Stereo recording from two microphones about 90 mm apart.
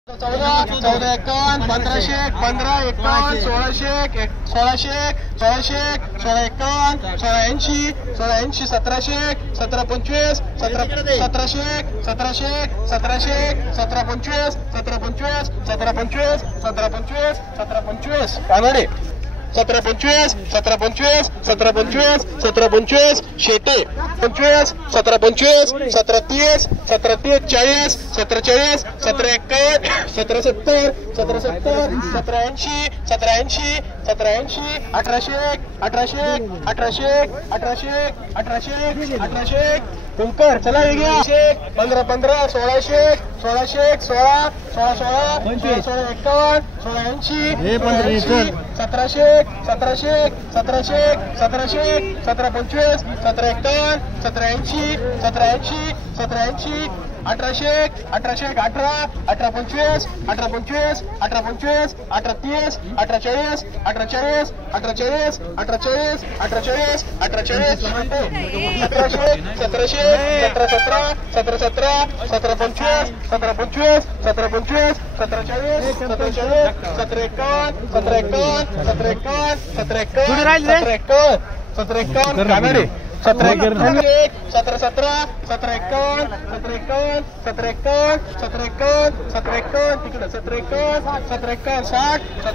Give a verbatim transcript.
चौदा चौदा एकावन्न पंधराशे पंधरा एकावन्न सोळाशे सोळाशे सोळाशे सोळा एकावन्न सोळा ऐंशी सोळा ऐंशी सतराशे सतरा पंचवीस सतरा सतराशे सतराशे सतराशे सतरा पंचवीस सतरा पंचवीस सतरा पंचवीस सतरा पंचवीस सतरा पंचवीस कानडे सतरा पंचवीस सतरा पंचवीस सतरा पंचवीस सतरा पंचवीस शेटे पंचवीस सतरा पंचवीस सतरा तीस सतरा तीस चाळीस सतरा चाळीस सतरा एक्कावन्न सतरा सत्तर सतरा सत्तर सतरा ऐंशी सतरा ऐंशी सतरा ऐंशी अठराशे अठराशे अठराशे अठराशे अठराशे अठराशे कुंकर चला पंधरा पंधरा सोळाशे सोळाशे सोळा सोळा सोळा सोळा एकावन्न सोळा ऐंशी सतराशे सतराशे सतराशे सतराशे सतरा पंचवीस सतरा एकावन्न सतरा ऐंशी सतरा ऐंशी सतरा ऐंशी अठराशे अठराशे अठरा अठरा पंचवीस अठरा पंचवीस अठरा पंचवीस अठरा तीस अठरा चाळीस अठरा चाळीस अठरा चाळीस अठरा चाळीस अठरा चाळीस अठरा चाळीस सतराशे सतराशे सतरा सतरा सतरा सतरा सतरा पंचवीस सतरा पंचवीस सतरा पंचवीस सतरा चाळीस सतरा चाळीस सतरा एकावन्न सतरा एकावन्न सतरा एकावन्न सतरा एकावन्न सतरा एकावन्न सतरा एकावन्न कानडे सतरा सतरा सतरा सतरा एकावन्न सतरा एकावन्न सतरा एकावन्न सतरा एकावन्न सतरा एकावन्न तिकडे सतरा एकावन्न सतरा एकावन्न साठ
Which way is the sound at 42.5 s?
5° left (ahead or behind).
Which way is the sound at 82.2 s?
10° left (ahead or behind).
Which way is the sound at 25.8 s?
40° right (ahead or behind).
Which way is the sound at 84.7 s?
20° left (ahead or behind).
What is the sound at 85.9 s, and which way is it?
Speech, 20° left (ahead or behind).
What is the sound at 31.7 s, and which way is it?
Speech, 35° left (ahead or behind).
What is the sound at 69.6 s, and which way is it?
Speech, 10° right (ahead or behind).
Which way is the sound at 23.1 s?
60° right (ahead or behind).